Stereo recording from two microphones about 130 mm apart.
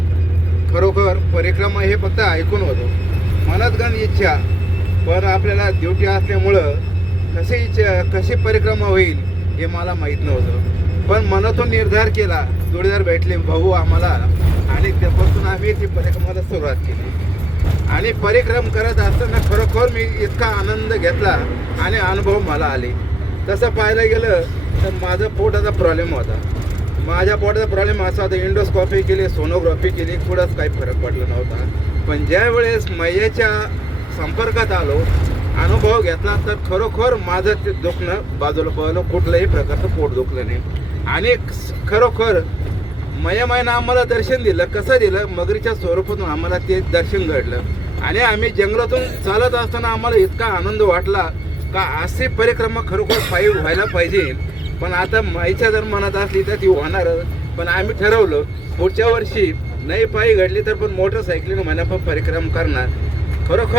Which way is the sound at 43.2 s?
30° left (ahead or behind).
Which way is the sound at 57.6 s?
20° left (ahead or behind).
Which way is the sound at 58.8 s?
25° left (ahead or behind).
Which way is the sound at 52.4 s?
25° left (ahead or behind).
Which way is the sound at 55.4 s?
25° left (ahead or behind).